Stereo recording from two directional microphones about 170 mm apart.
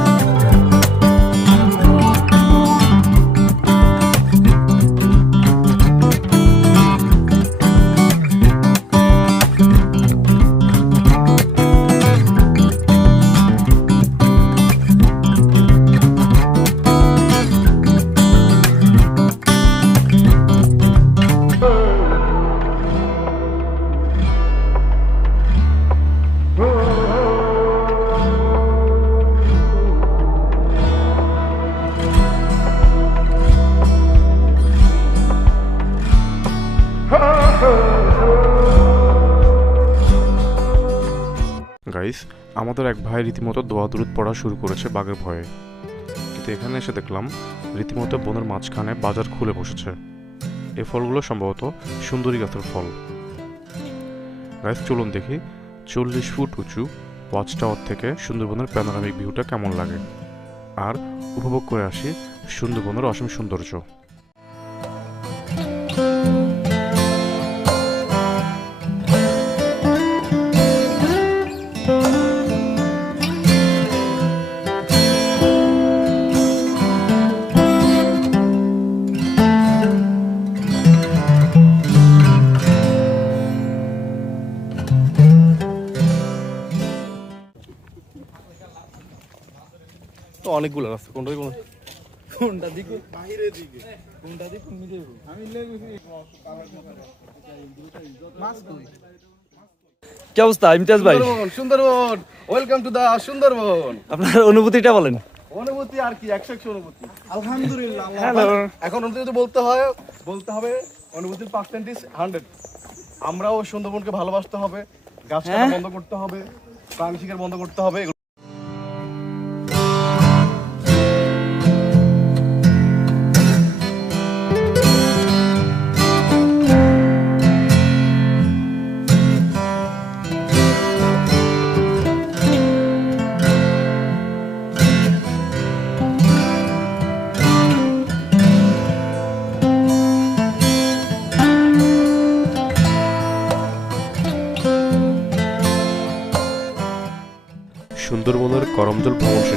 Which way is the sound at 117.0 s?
5° right (ahead or behind).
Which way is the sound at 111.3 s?
10° right (ahead or behind).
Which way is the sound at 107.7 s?
20° left (ahead or behind).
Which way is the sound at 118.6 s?
Centre (ahead or behind).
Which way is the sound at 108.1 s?
5° right (ahead or behind).